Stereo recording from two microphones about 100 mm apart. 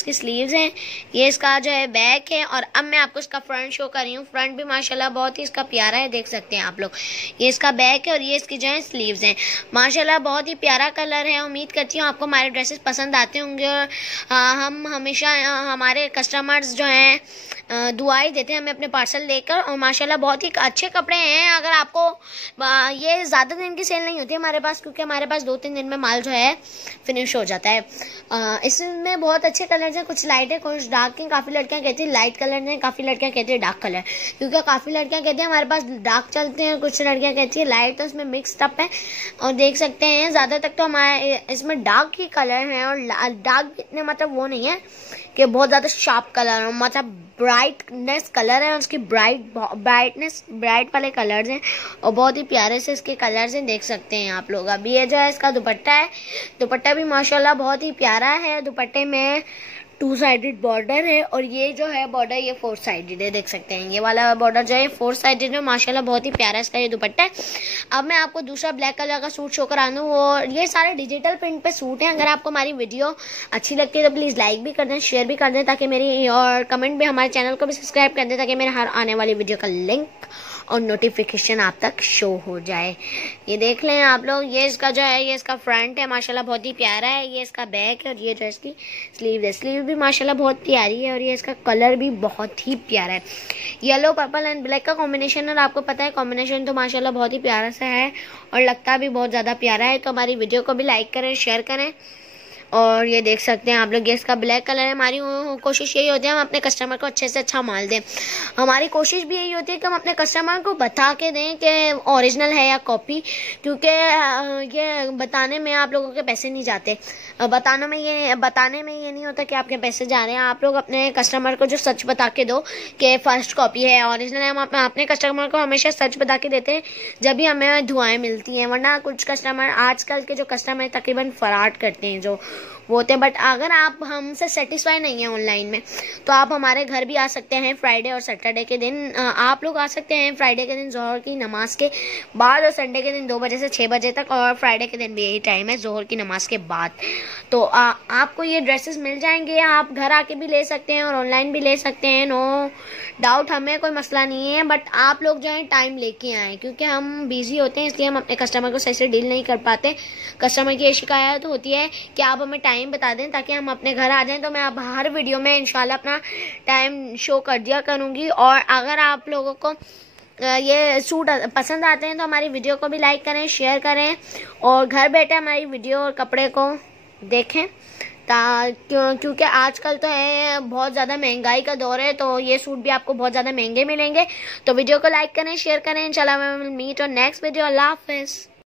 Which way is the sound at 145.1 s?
15° right (ahead or behind).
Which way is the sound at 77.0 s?
Centre (ahead or behind).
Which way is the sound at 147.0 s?
15° left (ahead or behind).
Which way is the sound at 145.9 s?
Centre (ahead or behind).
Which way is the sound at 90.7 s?
40° left (ahead or behind).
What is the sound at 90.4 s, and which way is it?
A woman's voice, 65° left (ahead or behind).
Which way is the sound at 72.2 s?
Centre (ahead or behind).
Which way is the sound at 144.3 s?
5° left (ahead or behind).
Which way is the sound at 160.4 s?
50° left (ahead or behind).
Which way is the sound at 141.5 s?
25° left (ahead or behind).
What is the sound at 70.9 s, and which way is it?
A woman's voice, 40° right (ahead or behind).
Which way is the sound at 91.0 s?
25° left (ahead or behind).